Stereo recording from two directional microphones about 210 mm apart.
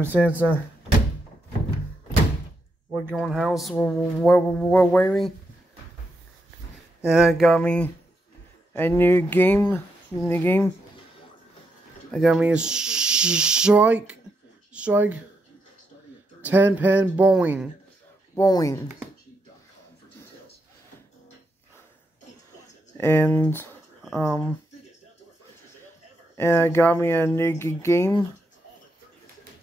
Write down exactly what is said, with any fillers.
Since uh, we're going house waving, and I got me a new game. New game. I got me a strike, strike, ten pin bowling, bowling, and um, and I got me a new game.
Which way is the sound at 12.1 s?
Centre (ahead or behind).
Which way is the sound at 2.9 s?
5° right (ahead or behind).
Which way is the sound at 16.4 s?
10° right (ahead or behind).